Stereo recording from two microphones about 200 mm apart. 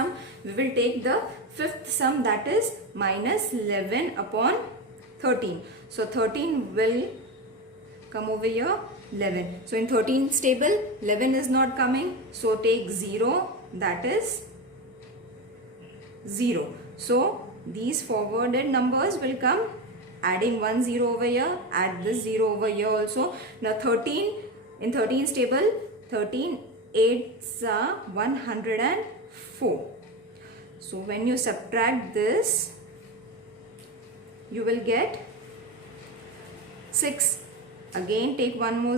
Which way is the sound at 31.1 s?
50° right (ahead or behind).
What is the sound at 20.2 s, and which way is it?
A woman's voice, 50° right (ahead or behind).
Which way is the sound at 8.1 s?
55° right (ahead or behind).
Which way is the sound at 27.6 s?
55° right (ahead or behind).